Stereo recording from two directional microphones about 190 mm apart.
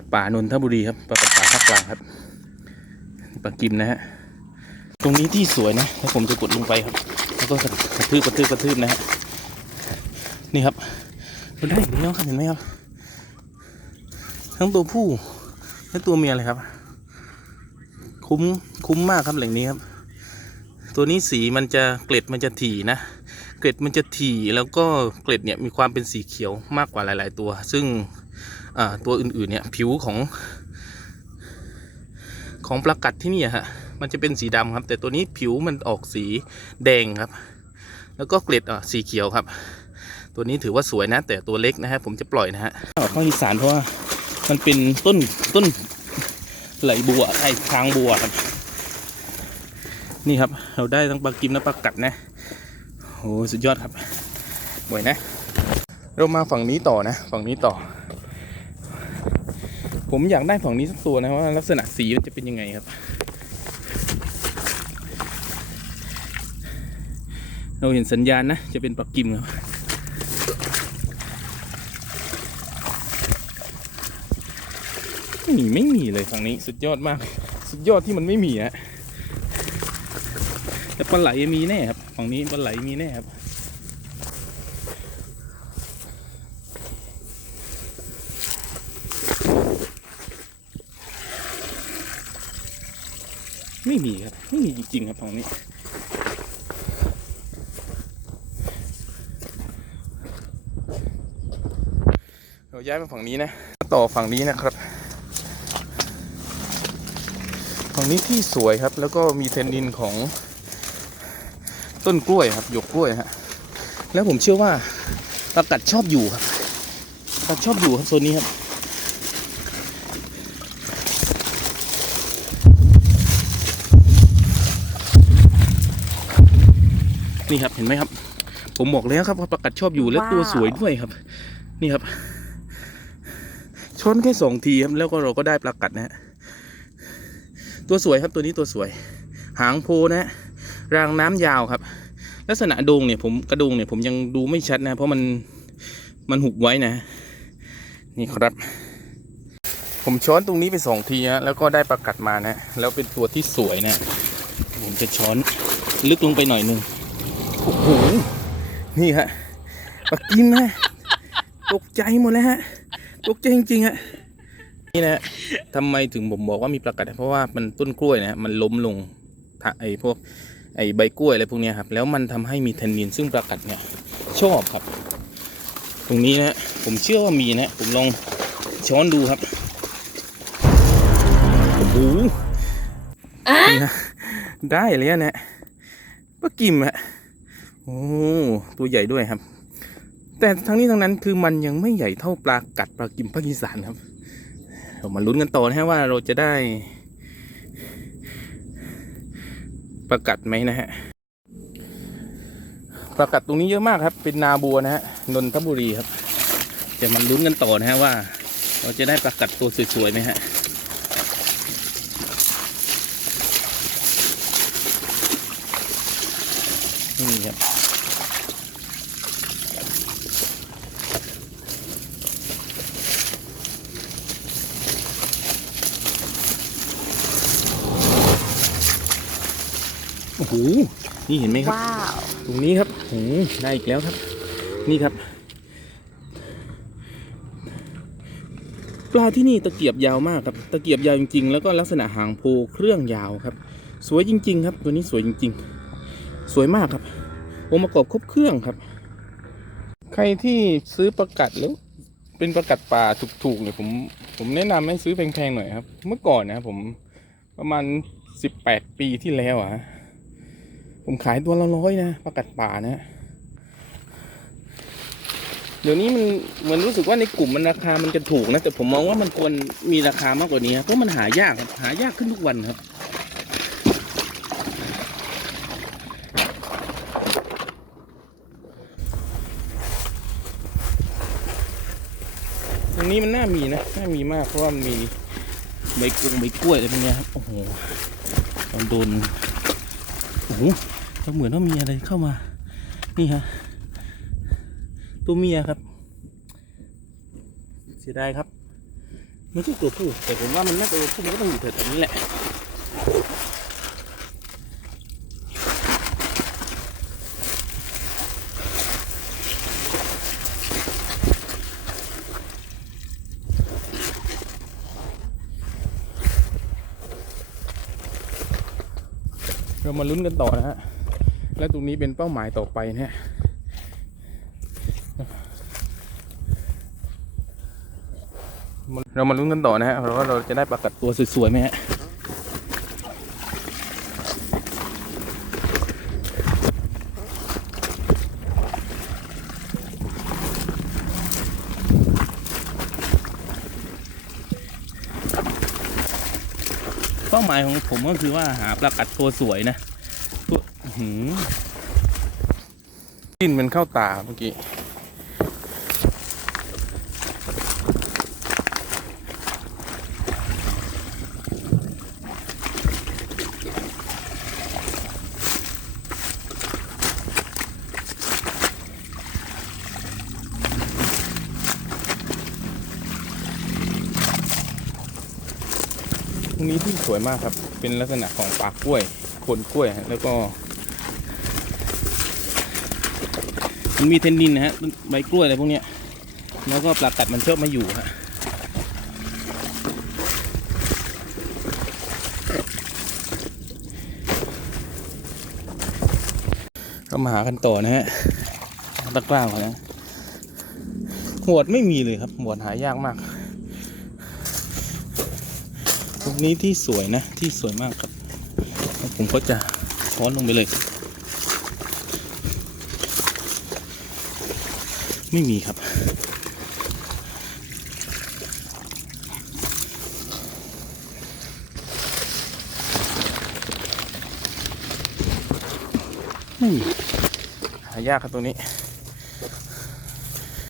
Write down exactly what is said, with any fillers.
ป่านนทบุรีครับปลาปัดป่าภาคกลางครับปลากิมนะฮะตรงนี้ที่สวยนะแล้วผมจะกดลงไปครับแล้วก็กระทืบกระทืบกระทืบนะฮะนี่ครับเราได้อีกแล้วครับเห็นไหมครับทั้งตัวผู้และตัวเมียเลยครับคุ้มคุ้มมากครับแหล่งนี้ครับตัวนี้สีมันจะเกล็ดมันจะถี่นะเกล็ดมันจะถี่แล้วก็เกล็ดเนี่ยมีความเป็นสีเขียวมากกว่าหลายๆตัวซึ่งตัวอื่นๆเนี่ยผิวของของปลากัดที่นี่ฮะมันจะเป็นสีดำครับแต่ตัวนี้ผิวมันออกสีแดงครับแล้วก็เกล็ดอ่ะสีเขียวครับตัวนี้ถือว่าสวยนะแต่ตัวเล็กนะฮะผมจะปล่อยนะฮะภาคอีสานเพราะว่ามันเป็นต้นต้นไหลบัวไอ้ทางบัวครับนี่ครับเราได้ทั้งปลากิมและปลากัดนะโอ้สุดยอดครับบ่อยนะเรามาฝั่งนี้ต่อนะฝั่งนี้ต่อผมอยากได้ฝั่งนี้สักตัวนะว่าลักษณะสีมันจะเป็นยังไงครับเราเห็นสัญญาณนะจะเป็นปลากิมครับไม่มีไม่มีเลยฝั่งนี้สุดยอดมากสุดยอดที่มันไม่มีฮะแต่ปลาไหลมีแน่ครับฝั่งนี้ปลาไหลมีแน่ครับไม่มีครับไม่มีจริงๆครับฝั่งนี้เราย้ายมาฝั่งนี้นะต่อฝั่งนี้นะครับฝั่งนี้ที่สวยครับแล้วก็มีเทนนินของต้นกล้วยครับหยวกกล้วยฮะแล้วผมเชื่อว่าปลากัดชอบอยู่ครับปลาชอบอยู่ครับโซนนี้ครับนี่ครับเห็นไหมครับผมบอกแล้วครับว่าปลากัดชอบอยู่และตัวสวยด้วยครับนี่ครับชนแค่สองทีครับแล้วก็เราก็ได้ปลากัดนะฮะตัวสวยครับตัวนี้ตัวสวยหางโพนะรางน้ำยาวครับลักษณะโดงเนี่ยผมกระโดงเนี่ยผมยังดูไม่ชัดนะเพราะมันมันหุบไว้นะนี่ครับผมช้อนตรงนี้ไปสองทีฮะแล้วก็ได้ปลากัดมานะแล้วเป็นตัวที่สวยนะผมจะช้อนลึกลงไปหน่อยนึงโอ้โหนี่ฮะปลากิมนะตกใจหมดเลยฮะตกใจจริงๆฮะนี่นะทำไมถึงผมบอกว่ามีปลากัดเพราะว่ามันต้นกล้วยนะมันล้มลงไอ้พวกไอ้ใบกล้วยอะไรพวกนี้ครับแล้วมันทำให้มีแทนนินซึ่งปลากัดเนี่ยชอบครับตรงนี้นะผมเชื่อว่ามีนะผมลองช้อนดูครับโอ้โหนี่นะได้เลยนะปลากิมอะโอ้ตัวใหญ่ด้วยครับแต่ทั้งนี้ทั้งนั้นคือมันยังไม่ใหญ่เท่าปลากัดปลากิมภาคอีสานครับเรามาลุ้นกันต่อนะฮะว่าเราจะได้ปลากัดไหมนะฮะปลากัดตรงนี้เยอะมากครับเป็นนาบัวนะฮะนนทบุรีครับจะมาลุ้นกันต่อนะฮะว่าเราจะได้ปลากัดตัวสวยๆไหมฮะนี่ครับ โอ้โหนี่เห็นไหมครับตรงนี้ครับโอ้ได้อีกแล้วครับนี่ครับปลาที่นี่ตะเกียบยาวมากครับตะเกียบยาวจริงๆแล้วก็ลักษณะหางโพเครื่องยาวครับสวยจริงๆครับตัวนี้สวยจริงๆสวยมากครับองค์ประกอบครบเครื่องครับใครที่ซื้อประกัดแล้วเป็นประกัดป่าถูกๆเนี่ยผมผมแนะนำให้ซื้อแพงๆหน่อยครับเมื่อก่อนนะครับผมประมาณสิบแปดปีที่แล้วอ่ะผมขายตัวละร้อยนะประกัดป่านะเดี๋ยวนี้มันเหมือนรู้สึกว่าในกลุ่มมันราคามันจะถูกนะแต่ผมมองว่ามันควรมีราคามากกว่านี้เพราะมันหายากครับหายากขึ้นทุกวันครับตรงนี้มันน่ามีนะน่ามีมากเพราะว่ามันมีใบกุ้งใบกล้วยอะไรพวกนี้ครับโอ้โหมันโดนโอ้โหเหมือนว่ามีอะไรเข้ามานี่ฮะตัวเมียครับเสียดายครับไม่ใช่ตัวผู้แต่ผมว่ามันน่าจะตัวผู้มันก็ต้องอยู่แถวๆนี้แหละเรามาลุ้นกันต่อนะฮะและตรงนี้เป็นเป้าหมายต่อไปนะฮะเรามาลุ้นกันต่อนะฮะเพราะว่าเราจะได้ปลากัดตัวสวยๆไหมฮะเป้าหมายของผมก็คือว่าหาปลากัดตัวสวยนะตัวหืมกินมันเข้าตาเมื่อกี้ตรงนี้ที่สวยมากครับเป็นลักษณะของปากกล้วยโคนกล้วยแล้วก็มันมีเทนนินนะฮะใบกล้วยอะไรพวกเนี้ยแล้วก็ปลากัดมันชอบมาอยู่ฮะก็มาหากันต่อนะฮะตะกร้านะหมวดไม่มีเลยครับหมวดหายากมากตรงนี้ที่สวยนะที่สวยมากครับผมก็จะช้อนลงไปเลยไม่มีครับไม่มีหายากครับตรงนี้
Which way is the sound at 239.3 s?
30° left (ahead or behind).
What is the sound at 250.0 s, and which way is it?
Speech, 10° left (ahead or behind).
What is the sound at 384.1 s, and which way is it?
Speech, 50° left (ahead or behind).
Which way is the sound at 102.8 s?
5° left (ahead or behind).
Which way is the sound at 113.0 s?
15° left (ahead or behind).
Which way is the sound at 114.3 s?
30° left (ahead or behind).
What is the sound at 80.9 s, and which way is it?
Speech, 50° left (ahead or behind).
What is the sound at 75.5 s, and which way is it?
Speech, 55° left (ahead or behind).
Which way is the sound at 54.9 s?
15° left (ahead or behind).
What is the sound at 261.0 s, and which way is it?
Speech, 45° left (ahead or behind).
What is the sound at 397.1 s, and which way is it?
Speech, 25° left (ahead or behind).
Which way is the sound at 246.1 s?
25° left (ahead or behind).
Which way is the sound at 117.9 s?
45° left (ahead or behind).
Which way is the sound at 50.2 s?
25° left (ahead or behind).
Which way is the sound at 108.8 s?
15° left (ahead or behind).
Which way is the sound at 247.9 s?
35° left (ahead or behind).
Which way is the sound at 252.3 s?
40° left (ahead or behind).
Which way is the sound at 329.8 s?
25° left (ahead or behind).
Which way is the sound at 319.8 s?
30° left (ahead or behind).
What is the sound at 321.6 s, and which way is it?
Speech, 20° left (ahead or behind).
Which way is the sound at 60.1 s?
50° left (ahead or behind).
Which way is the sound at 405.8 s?
20° right (ahead or behind).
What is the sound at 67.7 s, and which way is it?
Speech, 50° left (ahead or behind).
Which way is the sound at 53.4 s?
25° left (ahead or behind).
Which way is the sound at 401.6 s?
45° left (ahead or behind).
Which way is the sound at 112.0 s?
5° left (ahead or behind).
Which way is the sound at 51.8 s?
15° left (ahead or behind).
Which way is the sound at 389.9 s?
40° left (ahead or behind).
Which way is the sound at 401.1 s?
30° left (ahead or behind).